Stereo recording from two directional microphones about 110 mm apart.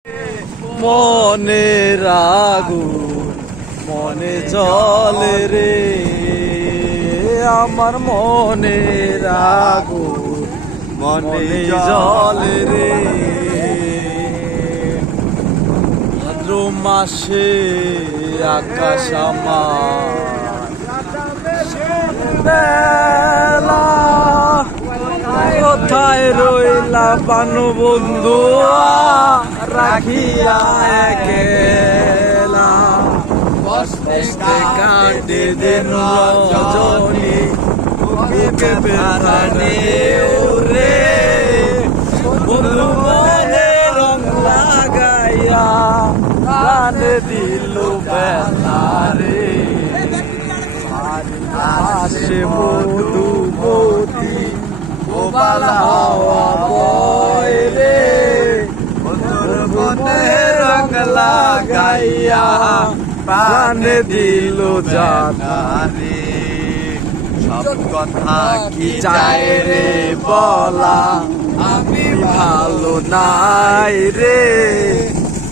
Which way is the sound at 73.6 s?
Centre (ahead or behind).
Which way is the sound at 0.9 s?
45° left (ahead or behind).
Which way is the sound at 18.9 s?
40° right (ahead or behind).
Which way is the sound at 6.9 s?
30° left (ahead or behind).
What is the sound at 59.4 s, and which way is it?
Male singing, 30° left (ahead or behind).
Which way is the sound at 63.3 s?
20° left (ahead or behind).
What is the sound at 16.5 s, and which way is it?
Mantra, 65° right (ahead or behind).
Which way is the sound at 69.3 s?
45° left (ahead or behind).